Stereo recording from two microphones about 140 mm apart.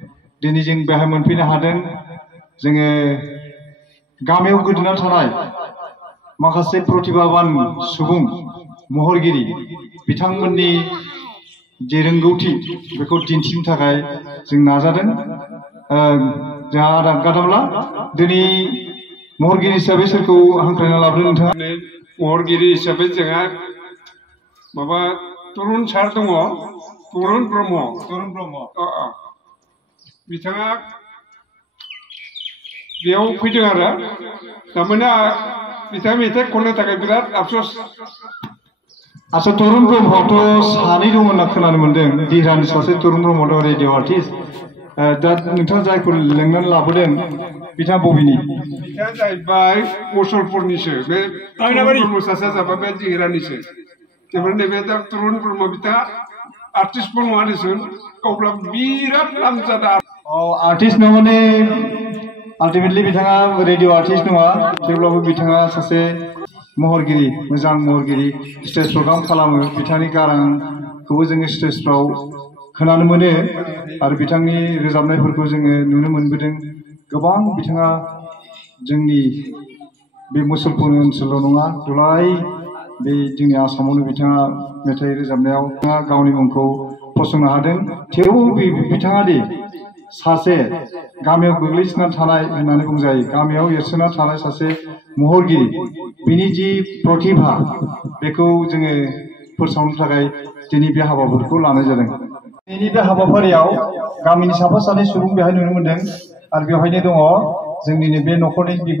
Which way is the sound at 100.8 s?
90° left.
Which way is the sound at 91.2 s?
90° left.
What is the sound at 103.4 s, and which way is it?
A man's voice, 5° left (ahead or behind).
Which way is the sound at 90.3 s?
75° left (ahead or behind).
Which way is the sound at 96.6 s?
90° left.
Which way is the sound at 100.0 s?
65° left (ahead or behind).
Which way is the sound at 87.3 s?
65° left (ahead or behind).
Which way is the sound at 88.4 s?
90° left.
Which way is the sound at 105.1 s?
5° left (ahead or behind).